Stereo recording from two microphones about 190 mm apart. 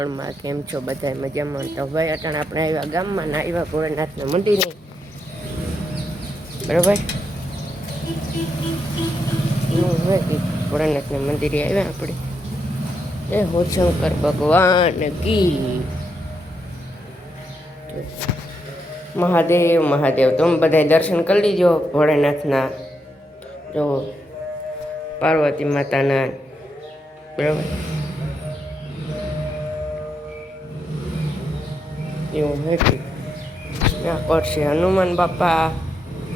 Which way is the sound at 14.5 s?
15° left (ahead or behind).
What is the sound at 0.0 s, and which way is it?
Speech, 20° right (ahead or behind).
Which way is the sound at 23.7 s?
5° left (ahead or behind).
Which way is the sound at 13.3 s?
15° left (ahead or behind).